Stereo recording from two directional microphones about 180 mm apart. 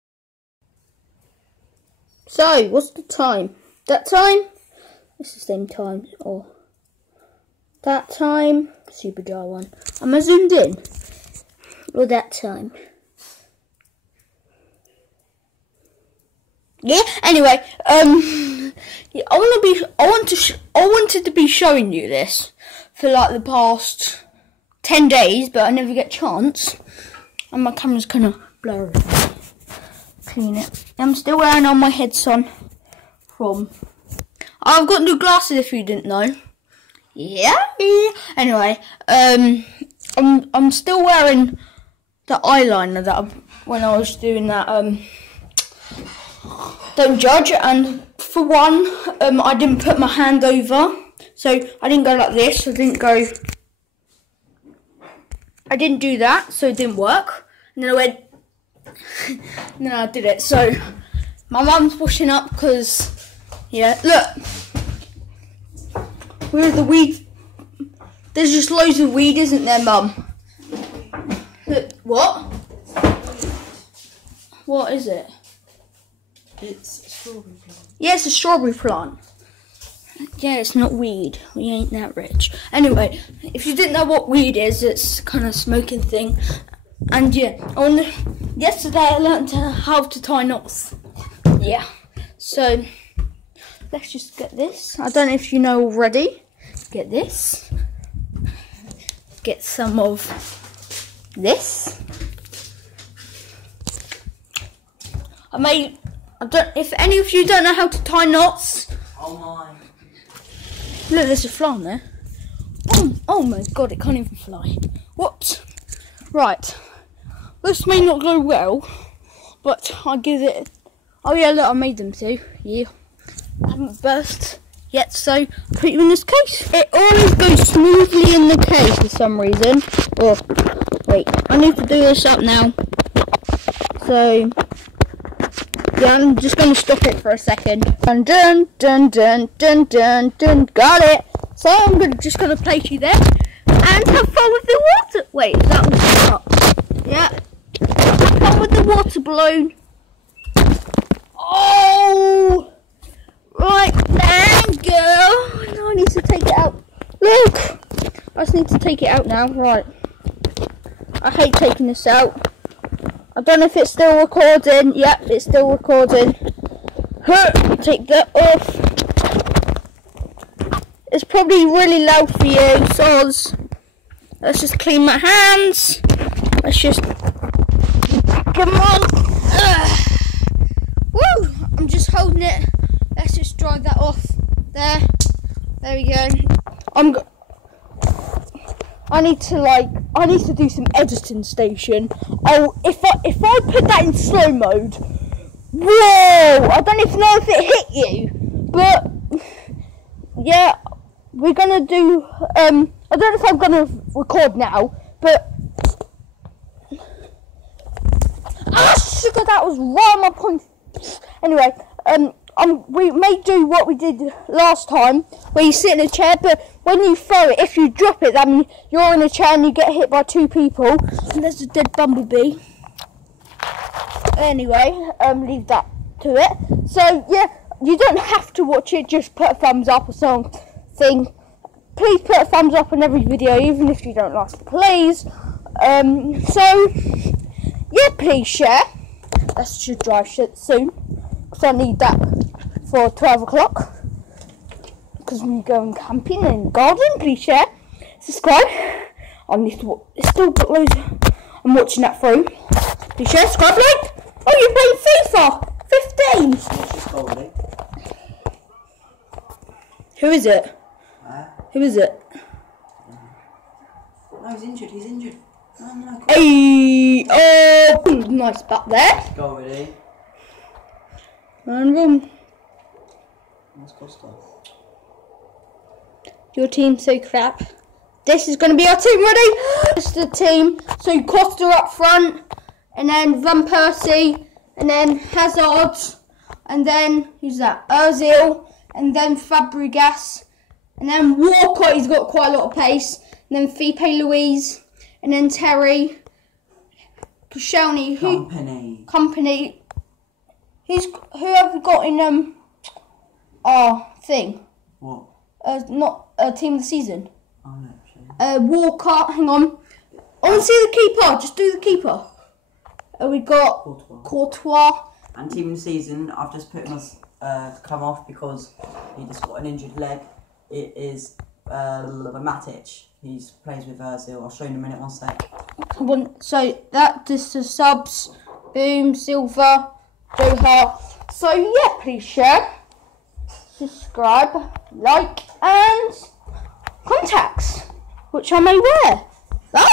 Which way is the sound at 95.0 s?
10° left (ahead or behind).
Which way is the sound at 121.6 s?
20° right (ahead or behind).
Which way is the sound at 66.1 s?
20° right (ahead or behind).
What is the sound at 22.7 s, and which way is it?
Speech, 10° left (ahead or behind).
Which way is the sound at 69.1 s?
15° right (ahead or behind).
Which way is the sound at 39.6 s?
50° left (ahead or behind).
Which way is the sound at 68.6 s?
Centre (ahead or behind).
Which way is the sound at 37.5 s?
5° left (ahead or behind).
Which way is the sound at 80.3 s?
25° left (ahead or behind).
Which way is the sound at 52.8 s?
10° left (ahead or behind).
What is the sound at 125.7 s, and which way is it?
Speech, 20° right (ahead or behind).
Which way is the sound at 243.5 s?
5° left (ahead or behind).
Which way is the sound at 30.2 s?
15° left (ahead or behind).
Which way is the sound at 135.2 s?
55° left (ahead or behind).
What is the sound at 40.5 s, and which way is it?
Speech, 20° left (ahead or behind).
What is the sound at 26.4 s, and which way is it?
Speech, 25° left (ahead or behind).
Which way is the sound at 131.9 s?
55° left (ahead or behind).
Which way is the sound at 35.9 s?
20° left (ahead or behind).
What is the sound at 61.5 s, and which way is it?
A man's voice, 35° left (ahead or behind).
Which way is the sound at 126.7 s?
75° left (ahead or behind).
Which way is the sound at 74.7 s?
30° left (ahead or behind).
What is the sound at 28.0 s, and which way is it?
Speech, 35° left (ahead or behind).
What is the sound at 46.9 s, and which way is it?
A woman's voice, 25° left (ahead or behind).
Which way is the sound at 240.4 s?
15° left (ahead or behind).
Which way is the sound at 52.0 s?
25° left (ahead or behind).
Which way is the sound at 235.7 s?
5° right (ahead or behind).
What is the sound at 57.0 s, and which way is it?
Speech, 10° left (ahead or behind).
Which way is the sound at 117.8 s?
30° left (ahead or behind).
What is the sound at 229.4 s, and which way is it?
Speech, 5° right (ahead or behind).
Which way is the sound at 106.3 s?
20° left (ahead or behind).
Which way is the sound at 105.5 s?
30° left (ahead or behind).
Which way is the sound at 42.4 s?
Centre (ahead or behind).